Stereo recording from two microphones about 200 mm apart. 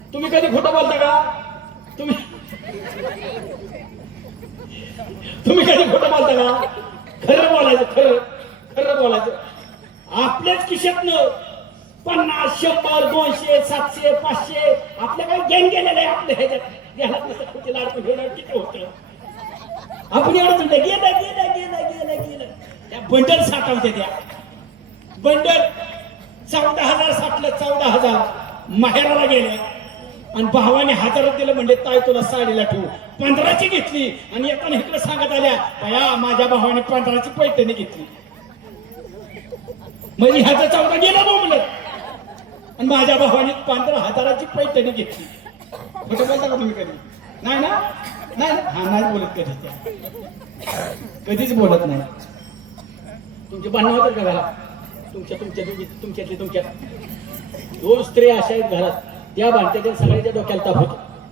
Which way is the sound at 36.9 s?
25° right (ahead or behind).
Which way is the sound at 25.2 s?
30° right (ahead or behind).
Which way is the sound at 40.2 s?
25° right (ahead or behind).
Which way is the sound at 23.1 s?
30° right (ahead or behind).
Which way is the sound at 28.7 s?
25° right (ahead or behind).